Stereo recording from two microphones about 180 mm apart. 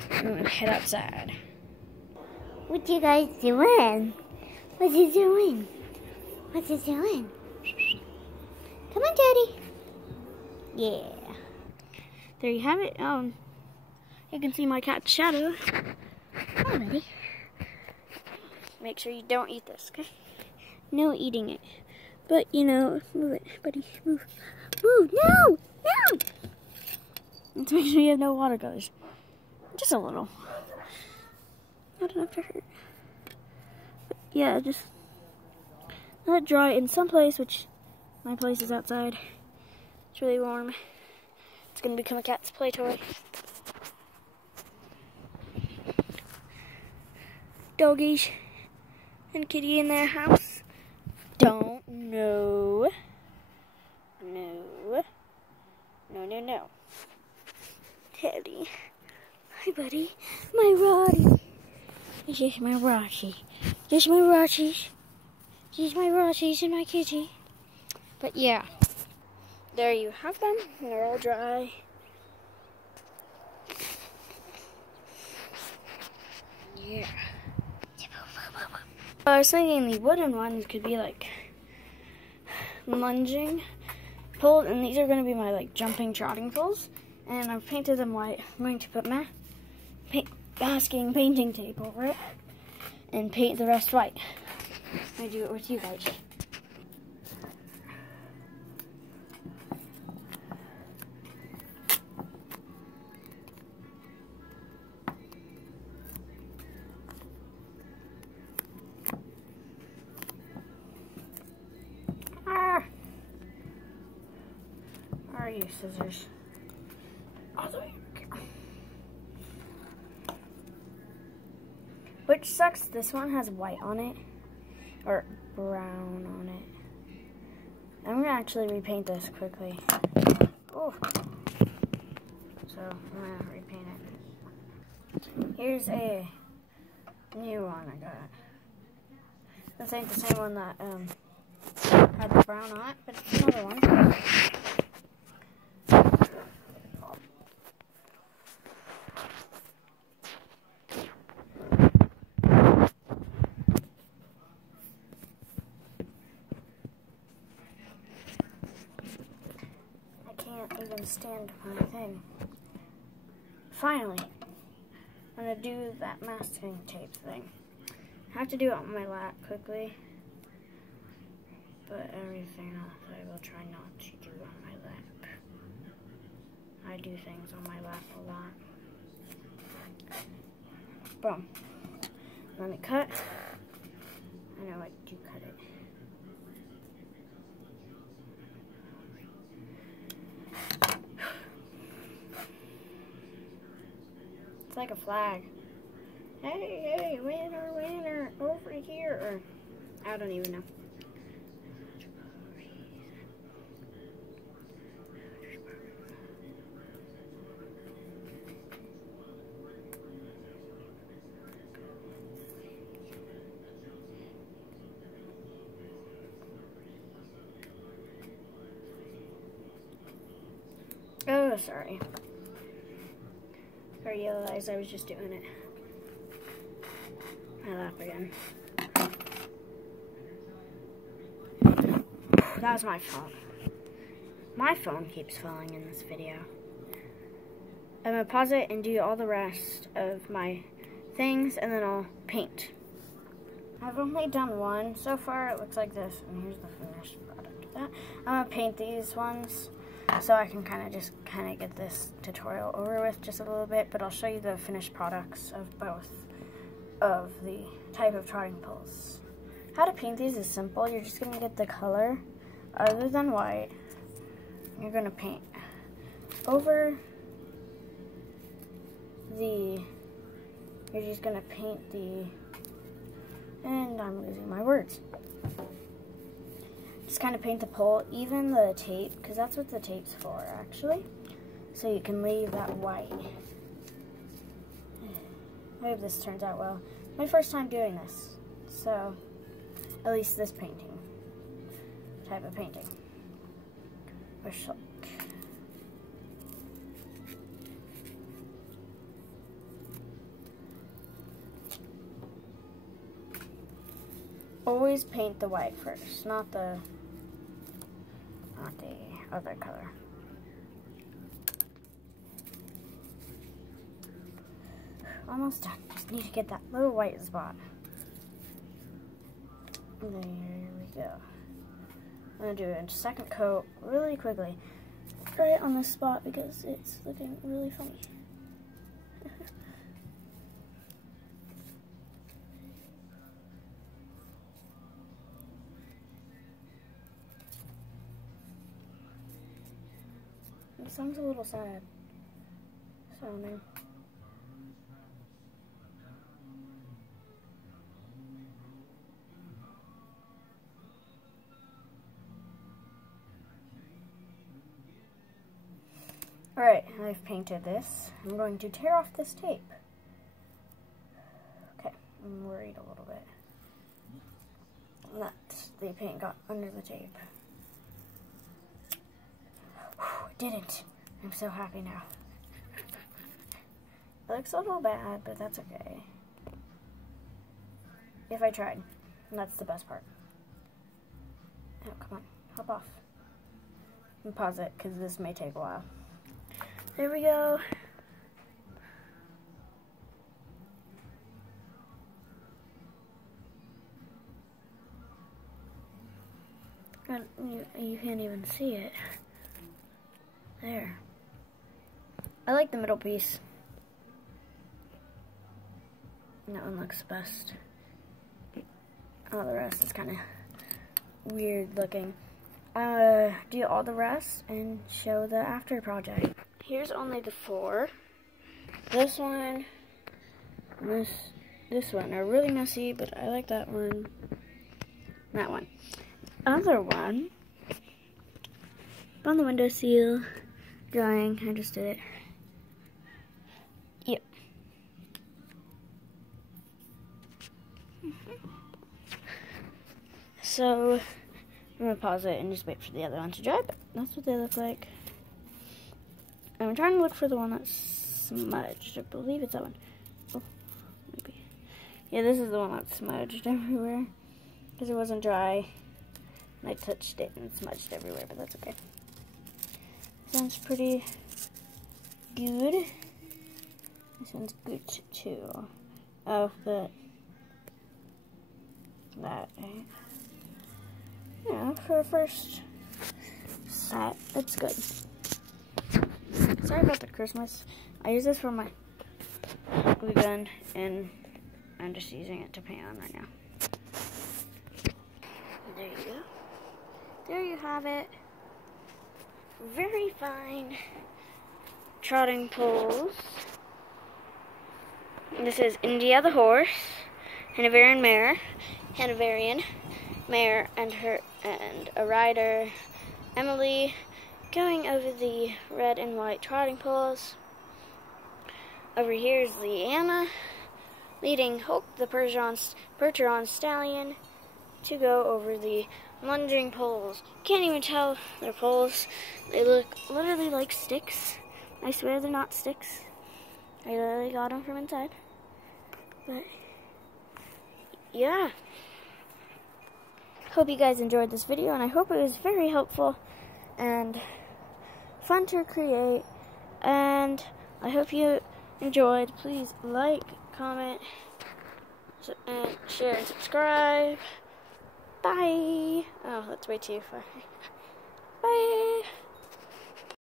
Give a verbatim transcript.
I'm gonna head outside. What you guys doing? What you doing? What you doing? Come on, Daddy. Yeah. There you have it. Um, you can see my cat's shadow. Hi, buddy. Make sure you don't eat this, okay? No eating it. But, you know, move it, buddy. Move. Move. No! No! Let's make sure you have no watercolors. Just a little. Not enough to hurt. But yeah, just let it dry in some place, which my place is outside. It's really warm. It's going to become a cat's play toy. Doggies and kitty in their house. Don't. No. No. No, no, no. Teddy. Hi, buddy. My Roddy. This is my Rashi. This is my Rashies. This is my Rashies and my kitty. But yeah. There you have them. They're all dry. Yeah. I was thinking the wooden ones could be like lunging poles, and these are going to be my like jumping trotting poles. And I've painted them white. I'm going to put my paint, masking painting tape over it and paint the rest white. I'm going to do it with you guys. Where are you, scissors? Oh, there you go. Which sucks, this one has white on it, or brown on it. I'm gonna actually repaint this quickly. Oh, so I'm gonna repaint it. Here's a new one I got. This ain't the same one that um had the brown on it, but it's another one. Even stand my thing. Finally, I'm gonna do that masking tape thing. I have to do it on my lap quickly, but everything else I will try not to do on my lap. I do things on my lap a lot. Boom. Let me cut. I know I do cut it. It's like a flag. Hey, hey, winner, winner, over here. Or, I don't even know. Oh, sorry. I realized I was just doing it. My lap again. That was my fault. My phone keeps falling in this video. I'm gonna pause it and do all the rest of my things, and then I'll paint. I've only done one so far. It looks like this, and here's the finished product of that. I'm gonna paint these ones so I can kind of just kind of get this tutorial over with just a little bit, but I'll show you the finished products of both of the type of trotting poles. How to paint these is simple. You're just going to get the color other than white. You're going to paint over the, you're just going to paint the, and I'm losing my words. Just kind of paint the pole, even the tape, because that's what the tape's for, actually. So you can leave that white. I hope this turns out well. It's my first time doing this, so at least this painting, type of painting. or sock. Always paint the white first, not the not the other color. Almost done. Just need to get that little white spot. There we go. I'm gonna do a second coat really quickly, right on this spot because it's looking really funny. The song's a little sad sounding. Alright, I've painted this. I'm going to tear off this tape. Okay, I'm worried a little bit that the paint got under the tape. Whew, it didn't. I'm so happy now. It looks a little bad, but that's okay. If I tried. And that's the best part. Oh, come on. Hop off. And pause it, because this may take a while. There we go. And you, you can't even see it. There. I like the middle piece. That one looks best. All the rest is kind of weird looking. Uh, do all the rest and show the after project. Here's only the four. This one, this, this one are really messy, but I like that one. That one. Other one, on the windowsill, drawing. I just did it. Yep. Mm-hmm. So I'm gonna pause it and just wait for the other one to dry. But that's what they look like. I'm trying to look for the one that's smudged. I believe it's that one. Oh, maybe. Yeah, this is the one that's smudged everywhere. Because it wasn't dry. And I touched it and it smudged everywhere, but that's okay. Sounds pretty good. This one's good too. Oh, the... That. Yeah, for a first set, it's good. Sorry about the Christmas. I use this for my glue gun, and I'm just using it to paint on right now. There you go. There you have it. Very fine trotting poles. And this is India the horse, Hanoverian mare, Hanoverian mare, and her and a rider, Emily, going over the red and white trotting poles. Over here is Leanna leading Hulk the Percheron, Percheron stallion to go over the lunging poles. Can't even tell they're poles. They look literally like sticks. I swear they're not sticks. I literally got them from inside. But yeah. Hope you guys enjoyed this video, and I hope it was very helpful and fun to create, and I hope you enjoyed. Please like, comment, and share and subscribe. Bye. Oh, that's way too far. Bye.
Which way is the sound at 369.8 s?
15° right (ahead or behind).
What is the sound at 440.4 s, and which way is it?
Speech, centre (ahead or behind).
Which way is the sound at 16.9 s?
10° right (ahead or behind).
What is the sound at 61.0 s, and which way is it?
Speech, 15° right (ahead or behind).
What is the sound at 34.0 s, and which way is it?
A woman's voice, 10° right (ahead or behind).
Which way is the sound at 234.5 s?
Centre (ahead or behind).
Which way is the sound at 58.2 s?
10° right (ahead or behind).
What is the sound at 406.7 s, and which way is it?
Speech, 10° right (ahead or behind).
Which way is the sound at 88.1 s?
15° left (ahead or behind).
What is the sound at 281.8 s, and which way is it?
A woman's voice, centre (ahead or behind).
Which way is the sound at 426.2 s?
15° right (ahead or behind).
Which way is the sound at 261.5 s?
15° left (ahead or behind).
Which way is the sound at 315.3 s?
20° right (ahead or behind).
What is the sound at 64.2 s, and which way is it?
Speech, 10° right (ahead or behind).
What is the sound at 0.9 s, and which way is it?
Speech, 35° left (ahead or behind).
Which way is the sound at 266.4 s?
15° right (ahead or behind).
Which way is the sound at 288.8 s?
15° right (ahead or behind).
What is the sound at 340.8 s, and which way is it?
A woman's voice, 15° right (ahead or behind).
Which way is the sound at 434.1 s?
5° left (ahead or behind).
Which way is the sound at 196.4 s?
5° right (ahead or behind).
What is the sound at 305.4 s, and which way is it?
A woman's voice, 20° right (ahead or behind).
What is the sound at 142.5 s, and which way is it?
A woman's voice, 10° right (ahead or behind).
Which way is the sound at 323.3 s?
5° right (ahead or behind).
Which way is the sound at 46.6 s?
15° right (ahead or behind).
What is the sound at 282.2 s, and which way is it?
A woman's voice, 20° right (ahead or behind).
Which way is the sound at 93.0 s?
Centre (ahead or behind).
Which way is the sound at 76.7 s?
15° right (ahead or behind).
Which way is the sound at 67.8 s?
15° right (ahead or behind).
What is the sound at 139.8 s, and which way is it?
A woman's voice, 10° right (ahead or behind).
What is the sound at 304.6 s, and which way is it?
Music, 10° right (ahead or behind).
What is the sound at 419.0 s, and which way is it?
Speech, centre (ahead or behind).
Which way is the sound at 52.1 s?
10° right (ahead or behind).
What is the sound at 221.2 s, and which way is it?
Speech, centre (ahead or behind).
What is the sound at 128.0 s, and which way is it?
A woman's voice, 10° right (ahead or behind).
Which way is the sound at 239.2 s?
Centre (ahead or behind).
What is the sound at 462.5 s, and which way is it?
Speech, 15° right (ahead or behind).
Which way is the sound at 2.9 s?
5° left (ahead or behind).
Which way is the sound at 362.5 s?
15° right (ahead or behind).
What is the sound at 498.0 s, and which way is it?
Speech, 10° right (ahead or behind).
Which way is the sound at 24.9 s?
10° right (ahead or behind).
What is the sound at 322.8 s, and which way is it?
Speech, 25° right (ahead or behind).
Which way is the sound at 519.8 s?
10° right (ahead or behind).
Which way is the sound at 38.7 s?
10° right (ahead or behind).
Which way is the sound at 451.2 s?
10° right (ahead or behind).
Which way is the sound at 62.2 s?
40° right (ahead or behind).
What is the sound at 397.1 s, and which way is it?
A woman's voice, 15° right (ahead or behind).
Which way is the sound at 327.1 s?
40° right (ahead or behind).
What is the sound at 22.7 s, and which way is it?
Speech, 10° right (ahead or behind).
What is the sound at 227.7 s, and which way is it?
A woman's voice, centre (ahead or behind).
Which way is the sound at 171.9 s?
5° right (ahead or behind).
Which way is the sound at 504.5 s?
Centre (ahead or behind).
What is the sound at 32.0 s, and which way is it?
Speech, centre (ahead or behind).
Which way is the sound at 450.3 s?
10° right (ahead or behind).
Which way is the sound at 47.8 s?
15° right (ahead or behind).